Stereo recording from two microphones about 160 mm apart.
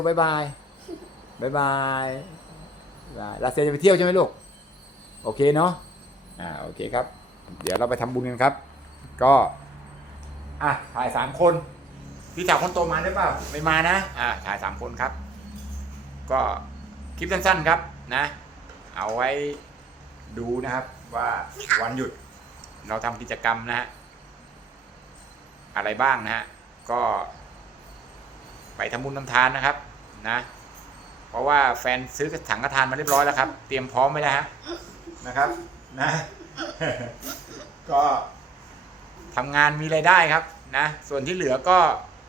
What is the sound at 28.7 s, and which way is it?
A man's voice, 5° left (ahead or behind).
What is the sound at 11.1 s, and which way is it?
Speech, 15° right (ahead or behind).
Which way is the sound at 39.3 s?
10° left (ahead or behind).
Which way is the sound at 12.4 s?
Centre (ahead or behind).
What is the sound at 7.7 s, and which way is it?
A man's voice, 10° left (ahead or behind).